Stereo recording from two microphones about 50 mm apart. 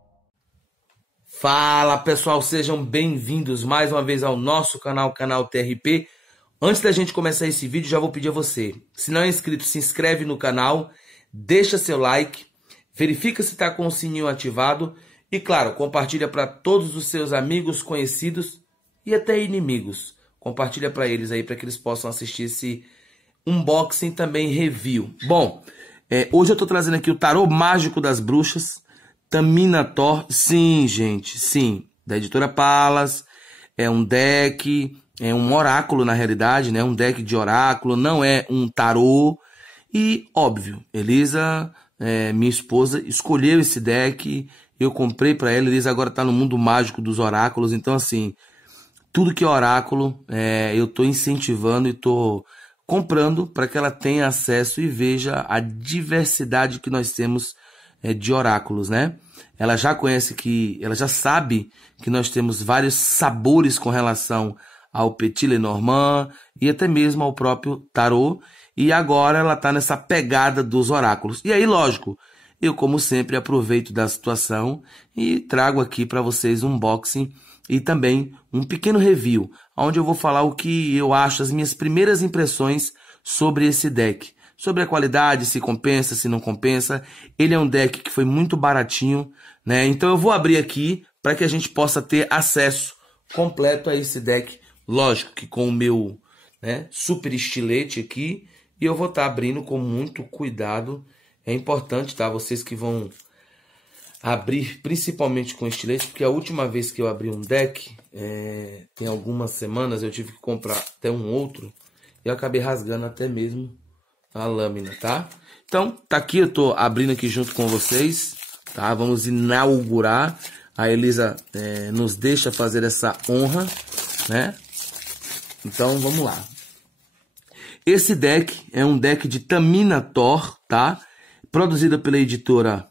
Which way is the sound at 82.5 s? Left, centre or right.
Right.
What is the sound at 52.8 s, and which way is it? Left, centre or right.
Speech, right.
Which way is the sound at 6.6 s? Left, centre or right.
Centre.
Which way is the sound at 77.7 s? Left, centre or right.
Right.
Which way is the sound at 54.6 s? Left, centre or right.
Right.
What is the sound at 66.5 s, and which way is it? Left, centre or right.
Speech, left.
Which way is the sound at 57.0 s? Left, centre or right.
Centre.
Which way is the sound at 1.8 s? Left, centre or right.
Right.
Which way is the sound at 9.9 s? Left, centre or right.
Left.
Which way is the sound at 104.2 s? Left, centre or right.
Centre.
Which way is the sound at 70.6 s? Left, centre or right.
Right.